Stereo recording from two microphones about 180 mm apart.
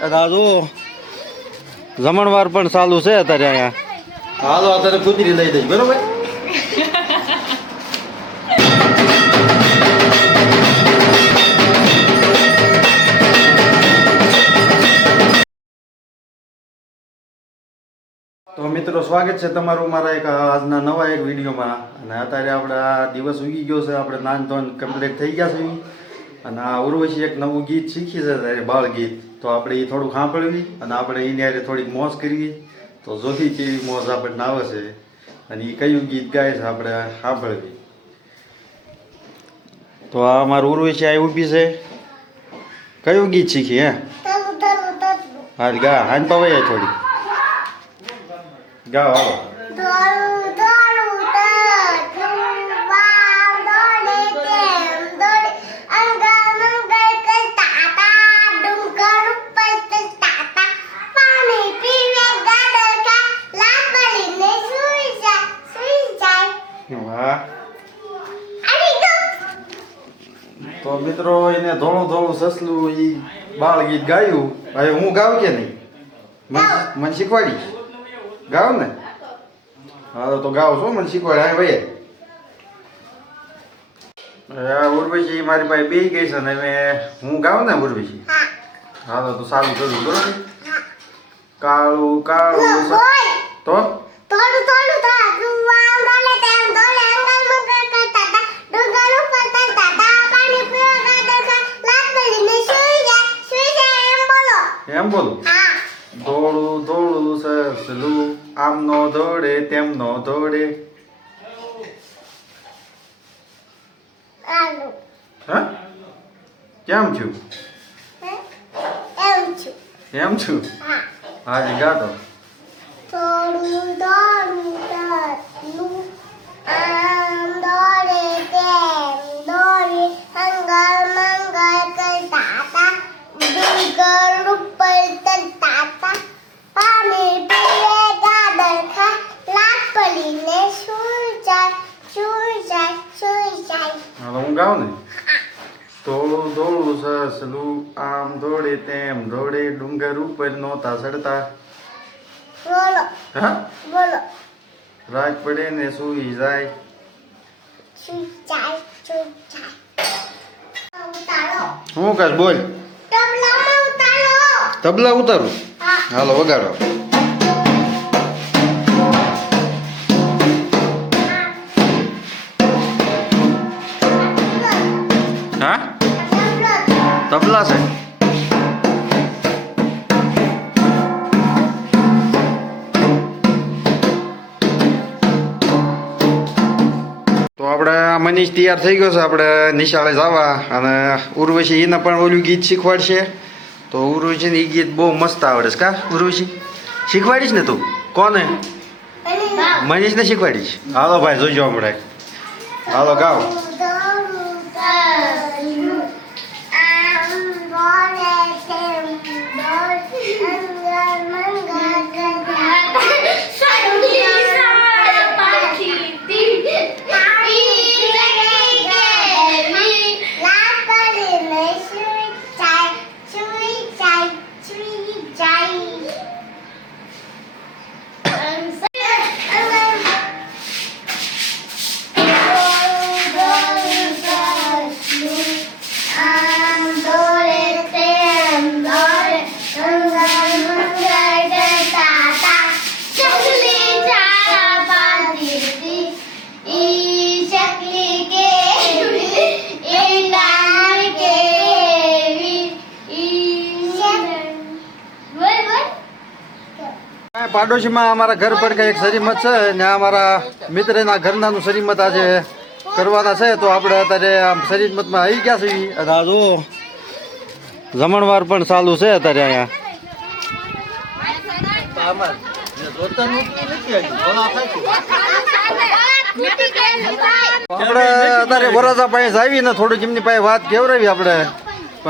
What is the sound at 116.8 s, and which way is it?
A man's voice, 5° left (ahead or behind).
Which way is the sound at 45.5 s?
Centre (ahead or behind).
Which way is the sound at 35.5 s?
5° left (ahead or behind).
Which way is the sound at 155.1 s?
5° left (ahead or behind).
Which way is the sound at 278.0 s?
Centre (ahead or behind).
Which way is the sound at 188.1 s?
5° left (ahead or behind).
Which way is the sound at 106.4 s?
5° left (ahead or behind).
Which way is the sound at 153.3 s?
5° left (ahead or behind).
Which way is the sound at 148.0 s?
10° left (ahead or behind).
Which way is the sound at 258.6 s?
10° left (ahead or behind).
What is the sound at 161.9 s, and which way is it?
Speech, centre (ahead or behind).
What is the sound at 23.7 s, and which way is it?
Speech, 10° left (ahead or behind).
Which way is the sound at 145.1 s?
10° left (ahead or behind).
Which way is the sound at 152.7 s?
20° left (ahead or behind).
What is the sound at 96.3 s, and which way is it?
Child singing, 10° left (ahead or behind).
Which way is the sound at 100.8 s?
15° left (ahead or behind).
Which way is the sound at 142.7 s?
20° left (ahead or behind).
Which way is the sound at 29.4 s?
5° left (ahead or behind).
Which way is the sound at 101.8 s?
15° left (ahead or behind).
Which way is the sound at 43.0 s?
Centre (ahead or behind).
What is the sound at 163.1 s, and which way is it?
Child singing, 40° left (ahead or behind).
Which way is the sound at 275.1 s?
55° right (ahead or behind).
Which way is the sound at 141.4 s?
20° left (ahead or behind).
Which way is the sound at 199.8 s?
5° left (ahead or behind).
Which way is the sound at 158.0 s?
20° left (ahead or behind).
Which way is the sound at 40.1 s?
5° left (ahead or behind).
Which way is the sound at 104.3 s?
10° left (ahead or behind).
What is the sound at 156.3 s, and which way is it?
Speech, 10° left (ahead or behind).